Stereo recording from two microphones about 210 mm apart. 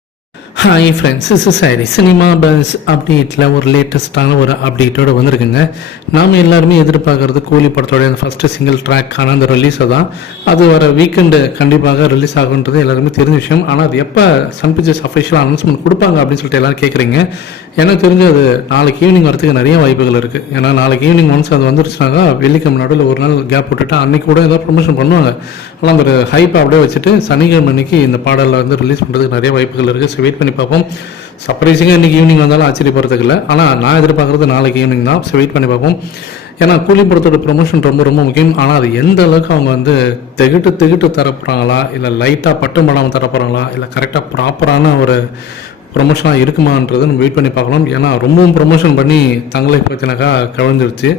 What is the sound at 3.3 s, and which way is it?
Speech, 55° left (ahead or behind).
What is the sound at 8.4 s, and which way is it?
Speech, 55° left (ahead or behind).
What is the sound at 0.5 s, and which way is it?
A woman's voice, 55° left (ahead or behind).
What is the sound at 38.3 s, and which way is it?
A man's voice, 55° left (ahead or behind).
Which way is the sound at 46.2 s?
50° left (ahead or behind).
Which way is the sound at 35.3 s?
55° left (ahead or behind).